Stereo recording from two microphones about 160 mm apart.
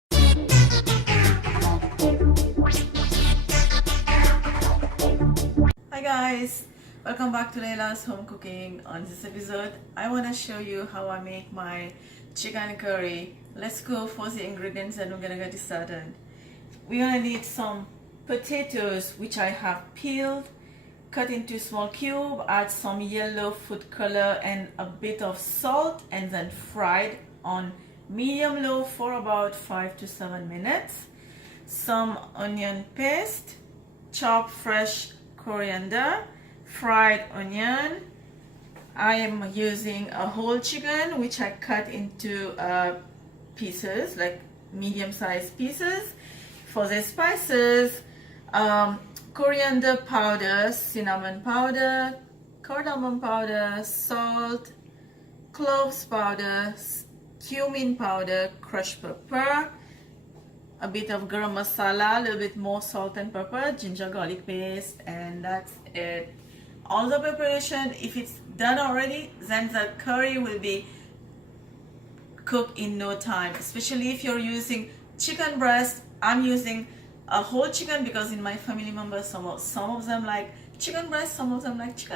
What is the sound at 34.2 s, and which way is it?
A woman's voice, 15° right (ahead or behind).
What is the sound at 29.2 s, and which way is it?
A woman's voice, 25° right (ahead or behind).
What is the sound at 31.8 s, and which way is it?
A woman's voice, 15° right (ahead or behind).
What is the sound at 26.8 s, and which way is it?
A woman's voice, 25° right (ahead or behind).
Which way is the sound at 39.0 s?
10° left (ahead or behind).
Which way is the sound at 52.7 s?
5° left (ahead or behind).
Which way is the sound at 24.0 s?
25° right (ahead or behind).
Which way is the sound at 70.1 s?
Centre (ahead or behind).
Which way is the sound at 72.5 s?
Centre (ahead or behind).